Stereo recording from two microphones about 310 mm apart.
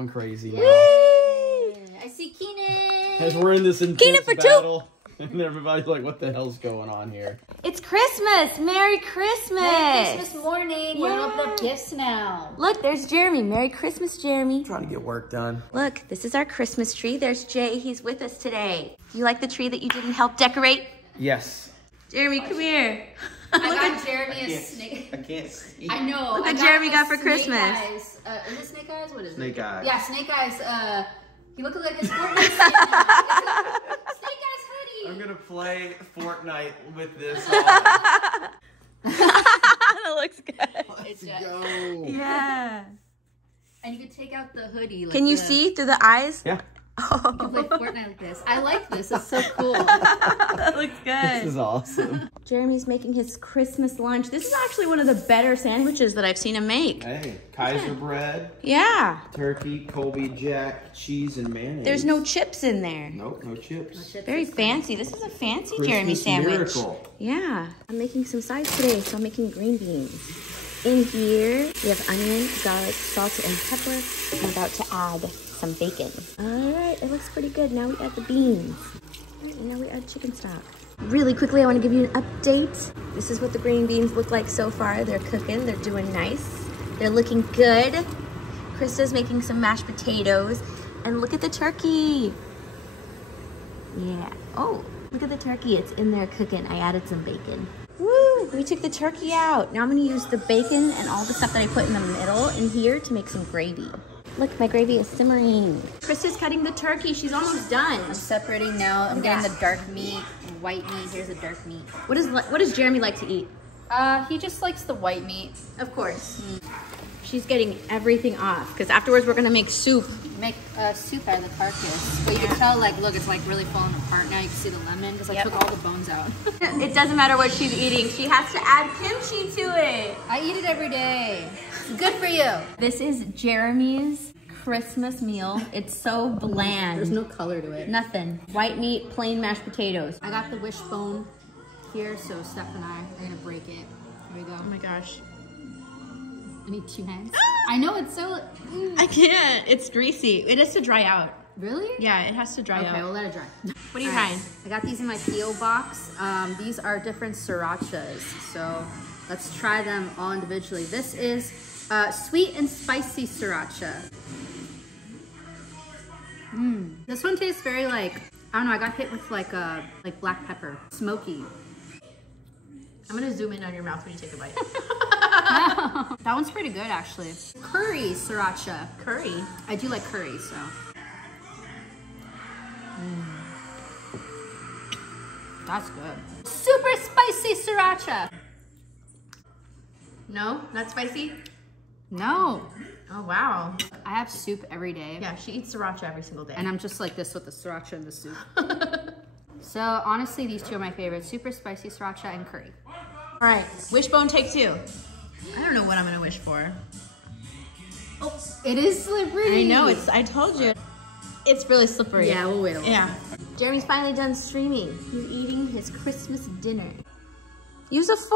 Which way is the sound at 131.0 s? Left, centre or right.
Centre.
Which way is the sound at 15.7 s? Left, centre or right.
Centre.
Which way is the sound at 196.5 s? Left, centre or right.
Centre.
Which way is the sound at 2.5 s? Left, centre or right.
Right.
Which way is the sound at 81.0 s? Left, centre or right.
Centre.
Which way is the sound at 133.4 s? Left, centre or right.
Right.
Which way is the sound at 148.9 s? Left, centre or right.
Left.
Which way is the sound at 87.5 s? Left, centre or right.
Centre.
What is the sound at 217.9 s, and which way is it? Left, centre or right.
A woman's voice, centre.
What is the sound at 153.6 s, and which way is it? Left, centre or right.
Speech, centre.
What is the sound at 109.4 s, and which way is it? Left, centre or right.
A woman's voice, centre.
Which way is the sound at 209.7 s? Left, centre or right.
Centre.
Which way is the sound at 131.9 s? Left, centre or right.
Centre.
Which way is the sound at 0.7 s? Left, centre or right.
Centre.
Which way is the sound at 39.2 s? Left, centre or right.
Centre.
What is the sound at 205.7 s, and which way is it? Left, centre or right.
Speech, left.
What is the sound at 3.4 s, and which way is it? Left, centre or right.
Speech, centre.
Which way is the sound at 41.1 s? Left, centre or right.
Centre.